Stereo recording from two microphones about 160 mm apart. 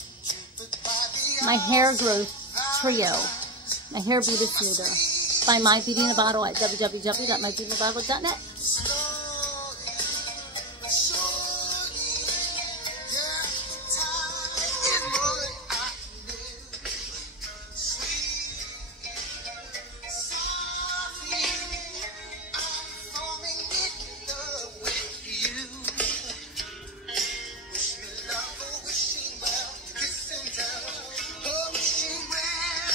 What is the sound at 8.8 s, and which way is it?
Music, 30° left (ahead or behind).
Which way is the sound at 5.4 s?
25° right (ahead or behind).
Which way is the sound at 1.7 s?
20° right (ahead or behind).